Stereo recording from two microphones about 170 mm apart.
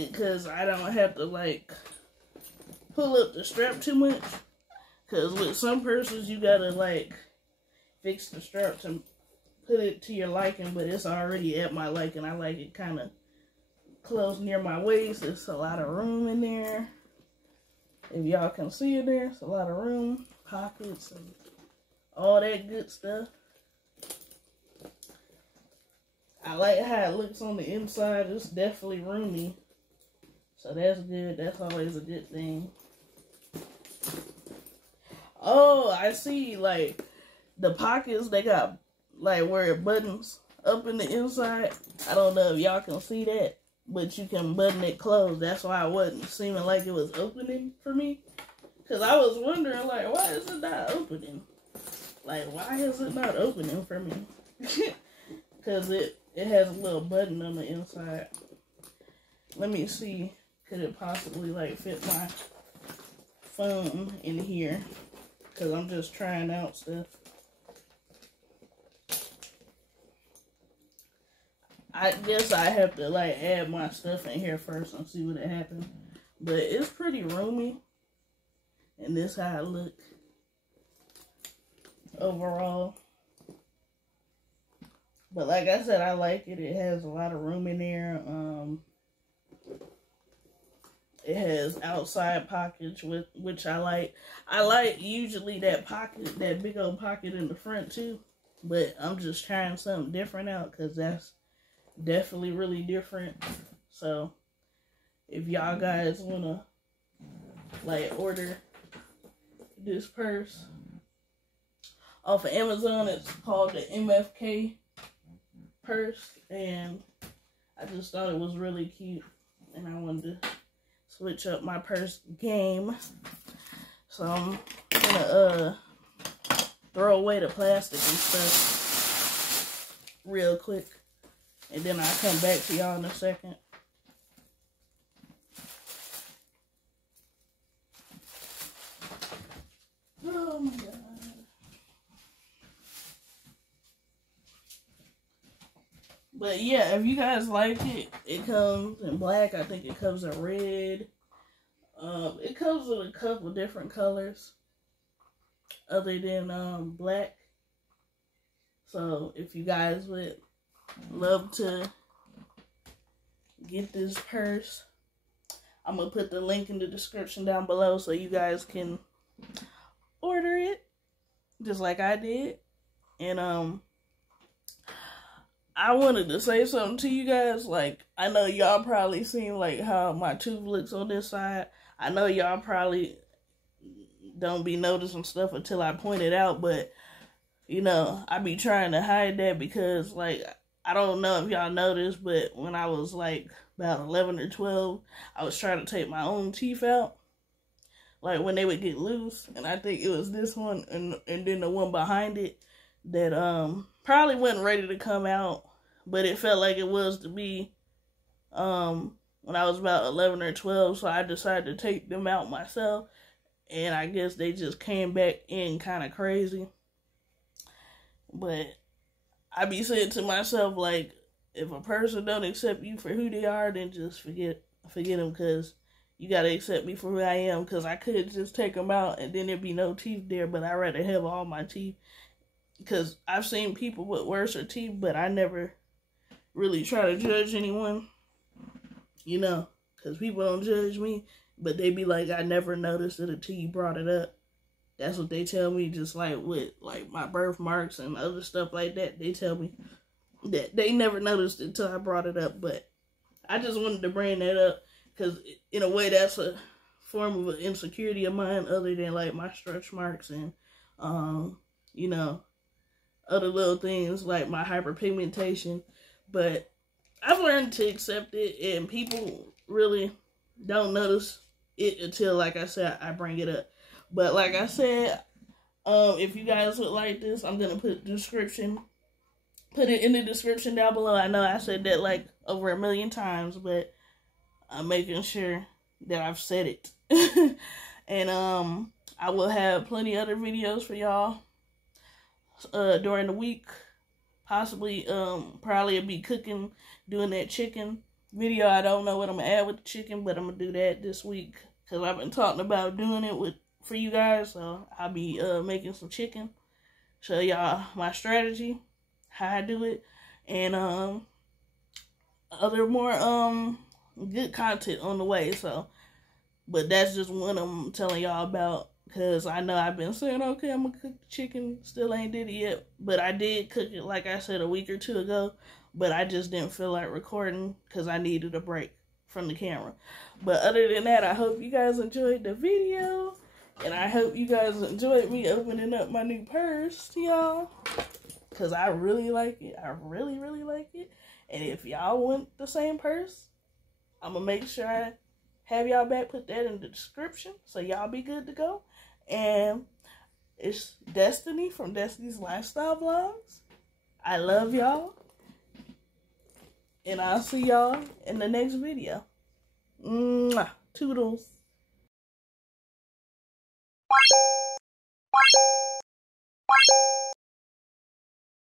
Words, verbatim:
because I don't have to like pull up the strap too much. Because with some purses, you gotta like fix the strap to put it to your liking, but it's already at my liking. I like it kind of close near my waist. There's a lot of room in there. If y'all can see it there, it's a lot of room, pockets, and all that good stuff. I like how it looks on the inside. It's definitely roomy. So that's good. That's always a good thing. Oh, I see, like, the pockets, they got, like, where it buttons up in the inside. I don't know if y'all can see that, but you can button it closed. That's why it wasn't seeming like it was opening for me. Because I was wondering, like, why is it not opening? Like, why is it not opening for me? Because it, it has a little button on the inside. Let me see. Could it possibly, like, fit my phone in here? Because I'm just trying out stuff. I guess I have to, like, add my stuff in here first and see what it happens. But it's pretty roomy. And this is how it look overall. But like I said, I like it. It has a lot of room in there. Um, it has outside pockets, with which I like. I like usually that pocket, that big old pocket in the front too. But I'm just trying something different out because that's definitely really different. So if y'all guys want to like order this purse off of Amazon, it's called the M F K purse, and I just thought it was really cute, and I wanted to switch up my purse game. So I'm gonna uh throw away the plastic and stuff real quick, and then I'll come back to y'all in a second. Oh my God. But yeah, if you guys like it, it comes in black. I think it comes in red. Um, it comes in a couple of different colors other than um, black. So if you guys would love to get this purse, I'm going to put the link in the description down below so you guys can order it just like I did. And um I wanted to say something to you guys. Like, I know y'all probably seen like how my tooth looks on this side. I know y'all probably don't be noticing stuff until I point it out, but you know, I be trying to hide that because like, I don't know if y'all noticed, but when I was like about eleven or twelve, I was trying to take my own teeth out. Like when they would get loose, and I think it was this one and and then the one behind it that um probably wasn't ready to come out, but it felt like it was to be um when I was about eleven or twelve, so I decided to take them out myself, and I guess they just came back in kind of crazy. But I be saying to myself, like, if a person don't accept you for who they are, then just forget forget them, because you got to accept me for who I am, because I could just take them out and then there'd be no teeth there, but I'd rather have all my teeth, because I've seen people with worse teeth, but I never really try to judge anyone, you know, because people don't judge me, but they be like, I never noticed it until you brought it up. That's what they tell me, just like with like my birthmarks and other stuff like that. They tell me that they never noticed it until I brought it up, but I just wanted to bring that up, because in a way that's a form of an insecurity of mine, other than like my stretch marks and, um, you know, other little things like my hyperpigmentation. But I've learned to accept it, and people really don't notice it until, like I said, I bring it up. But like I said, um, if you guys would like this, I'm going to put the description, put it in the description down below. I know I said that like over a million times, but I'm making sure that I've said it. And um, I will have plenty other videos for y'all uh, during the week. Possibly, um, probably I'll be cooking, doing that chicken video. I don't know what I'm going to add with the chicken, but I'm going to do that this week, because I've been talking about doing it with for you guys. So I'll be uh, making some chicken, show y'all my strategy, how I do it, and um, other more um good content on the way. So, but that's just one I'm telling y'all about, because I know I've been saying, okay, I'm gonna cook the chicken, still ain't did it yet, but I did cook it, like I said, a week or two ago, but I just didn't feel like recording because I needed a break from the camera. But other than that, I hope you guys enjoyed the video, and I hope you guys enjoyed me opening up my new purse, y'all, because I really like it. I really, really like it. And if y'all want the same purse, I'm going to make sure I have y'all back, put that in the description, so y'all be good to go. And it's Destiny from Destiny's Lifestyle Vlogs. I love y'all, and I'll see y'all in the next video. Mwah. Toodles.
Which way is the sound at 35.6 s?
15° left (ahead or behind).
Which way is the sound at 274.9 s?
15° left (ahead or behind).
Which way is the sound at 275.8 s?
40° left (ahead or behind).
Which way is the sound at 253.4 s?
5° left (ahead or behind).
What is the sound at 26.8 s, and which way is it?
Speech, 15° left (ahead or behind).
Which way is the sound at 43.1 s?
35° left (ahead or behind).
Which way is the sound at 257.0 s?
10° left (ahead or behind).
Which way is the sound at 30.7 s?
10° left (ahead or behind).